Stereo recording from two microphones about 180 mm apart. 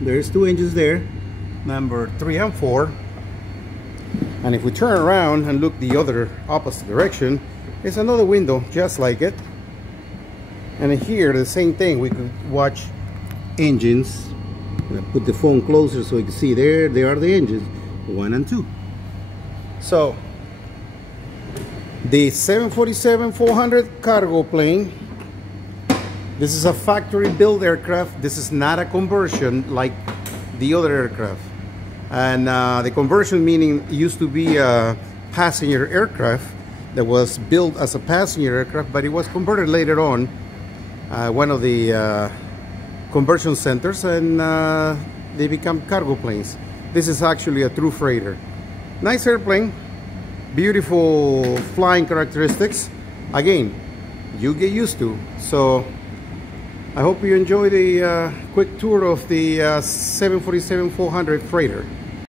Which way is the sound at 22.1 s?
10° left (ahead or behind).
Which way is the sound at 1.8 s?
10° left (ahead or behind).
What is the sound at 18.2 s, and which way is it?
Speech, 15° right (ahead or behind).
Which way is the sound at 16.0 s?
25° right (ahead or behind).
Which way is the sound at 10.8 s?
10° left (ahead or behind).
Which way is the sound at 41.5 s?
10° left (ahead or behind).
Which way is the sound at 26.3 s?
20° left (ahead or behind).